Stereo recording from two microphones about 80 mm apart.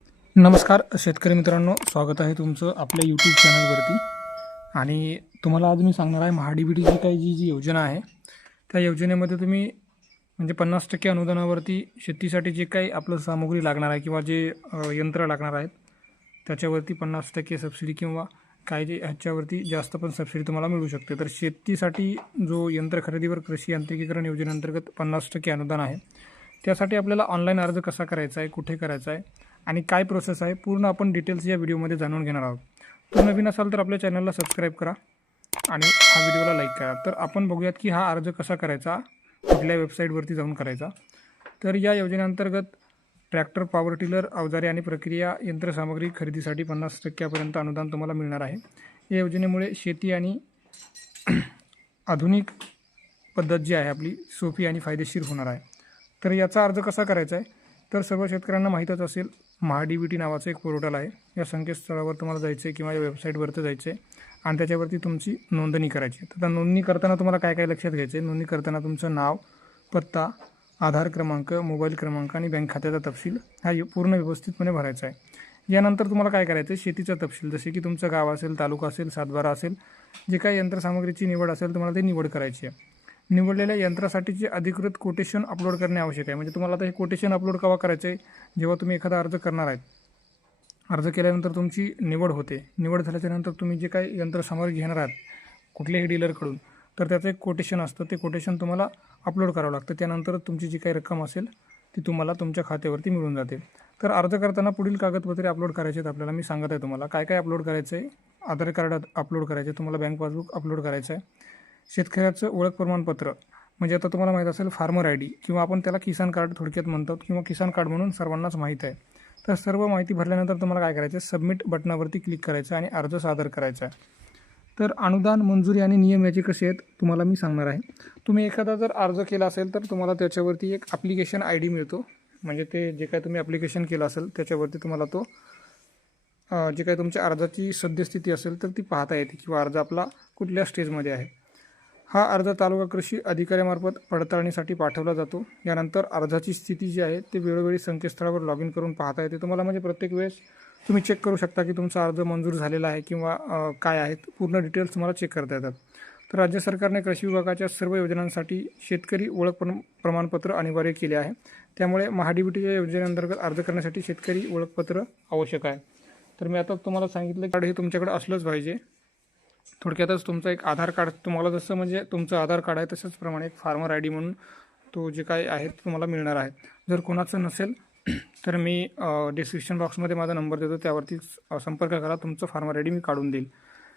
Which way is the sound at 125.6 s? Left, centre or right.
Left.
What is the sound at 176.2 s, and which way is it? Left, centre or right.
A man's voice, left.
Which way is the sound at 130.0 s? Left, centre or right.
Left.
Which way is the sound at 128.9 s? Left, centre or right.
Left.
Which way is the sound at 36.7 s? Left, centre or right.
Centre.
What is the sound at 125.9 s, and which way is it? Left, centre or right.
A man's voice, left.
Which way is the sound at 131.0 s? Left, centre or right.
Left.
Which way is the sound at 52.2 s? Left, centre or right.
Left.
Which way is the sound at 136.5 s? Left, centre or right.
Left.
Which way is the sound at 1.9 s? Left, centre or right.
Left.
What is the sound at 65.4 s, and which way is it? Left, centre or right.
Speech, left.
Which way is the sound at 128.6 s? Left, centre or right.
Centre.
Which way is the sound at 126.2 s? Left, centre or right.
Left.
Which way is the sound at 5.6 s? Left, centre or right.
Left.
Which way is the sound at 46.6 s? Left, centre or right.
Centre.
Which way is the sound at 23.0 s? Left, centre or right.
Left.